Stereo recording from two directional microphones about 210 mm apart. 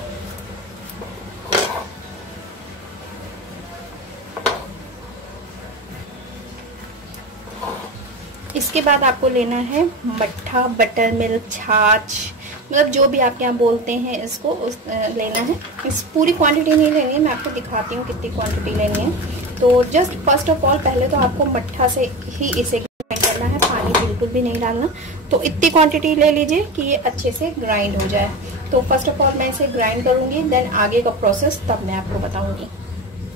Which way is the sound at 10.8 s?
40° right (ahead or behind).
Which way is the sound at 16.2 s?
40° right (ahead or behind).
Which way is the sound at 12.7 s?
40° right (ahead or behind).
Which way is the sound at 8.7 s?
35° right (ahead or behind).